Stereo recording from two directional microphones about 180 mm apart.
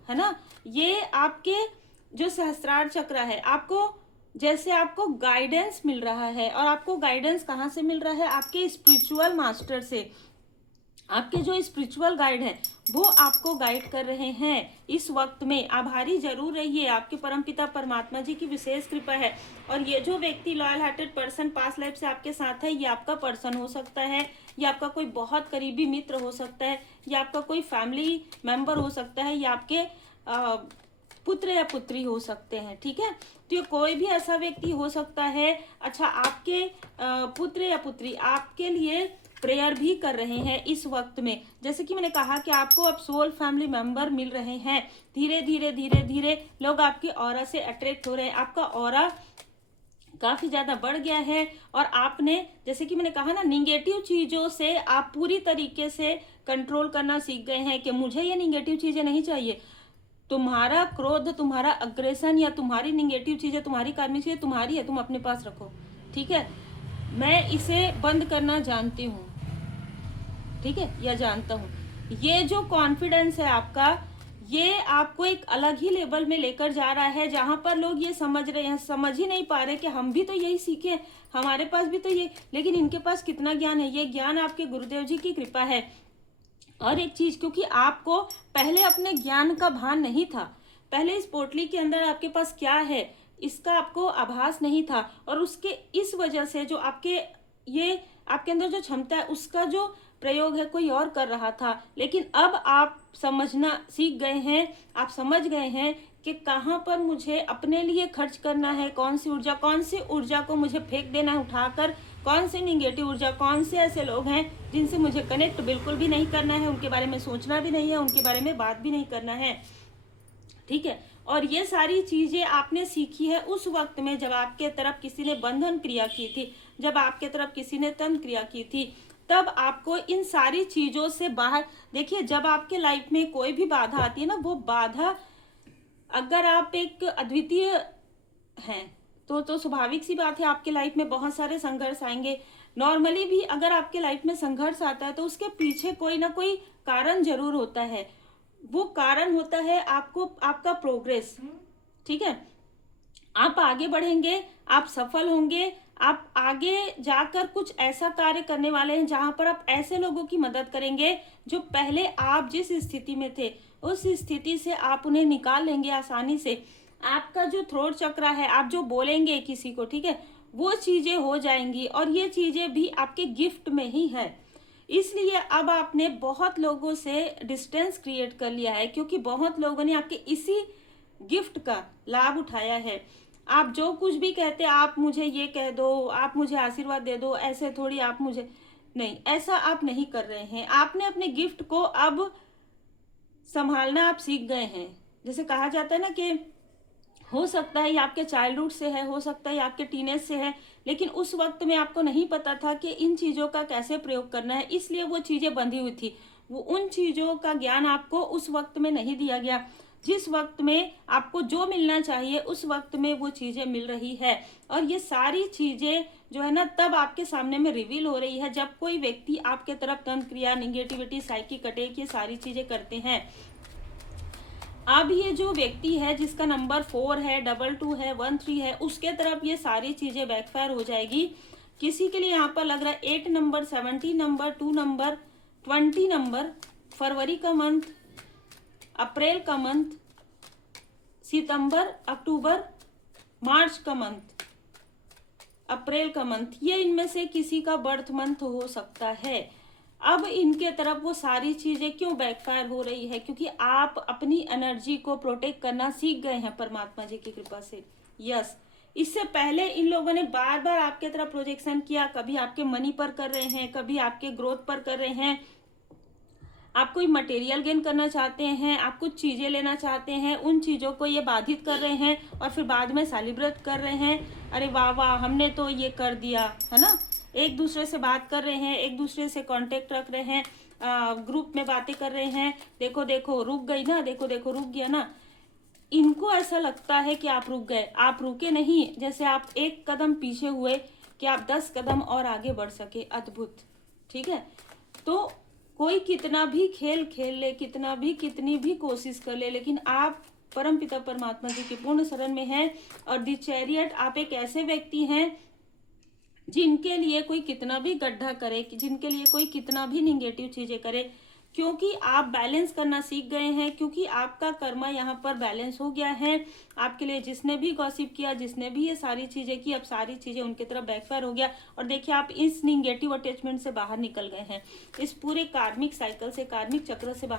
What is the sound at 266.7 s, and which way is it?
A woman's voice, 30° left (ahead or behind).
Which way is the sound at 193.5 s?
25° left (ahead or behind).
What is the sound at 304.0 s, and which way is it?
A woman's voice, 30° left (ahead or behind).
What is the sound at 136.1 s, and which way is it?
A woman's voice, 30° left (ahead or behind).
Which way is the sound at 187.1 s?
30° left (ahead or behind).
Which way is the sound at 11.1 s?
30° left (ahead or behind).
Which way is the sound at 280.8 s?
30° left (ahead or behind).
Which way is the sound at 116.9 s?
25° left (ahead or behind).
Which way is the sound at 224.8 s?
30° left (ahead or behind).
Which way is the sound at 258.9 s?
35° left (ahead or behind).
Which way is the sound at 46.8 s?
30° left (ahead or behind).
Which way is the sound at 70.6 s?
25° left (ahead or behind).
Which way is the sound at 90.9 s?
35° left (ahead or behind).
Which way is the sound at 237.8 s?
20° left (ahead or behind).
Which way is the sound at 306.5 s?
35° left (ahead or behind).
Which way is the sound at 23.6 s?
30° left (ahead or behind).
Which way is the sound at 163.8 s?
30° left (ahead or behind).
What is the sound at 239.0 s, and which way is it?
A woman's voice, 30° left (ahead or behind).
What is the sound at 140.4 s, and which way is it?
A woman's voice, 30° left (ahead or behind).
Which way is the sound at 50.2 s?
30° left (ahead or behind).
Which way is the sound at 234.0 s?
35° left (ahead or behind).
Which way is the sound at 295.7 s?
30° left (ahead or behind).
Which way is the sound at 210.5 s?
25° left (ahead or behind).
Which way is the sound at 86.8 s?
30° left (ahead or behind).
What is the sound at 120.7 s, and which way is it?
A woman's voice, 35° left (ahead or behind).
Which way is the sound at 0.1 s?
25° left (ahead or behind).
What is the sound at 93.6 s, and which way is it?
A woman's voice, 30° left (ahead or behind).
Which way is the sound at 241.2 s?
30° left (ahead or behind).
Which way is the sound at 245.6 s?
30° left (ahead or behind).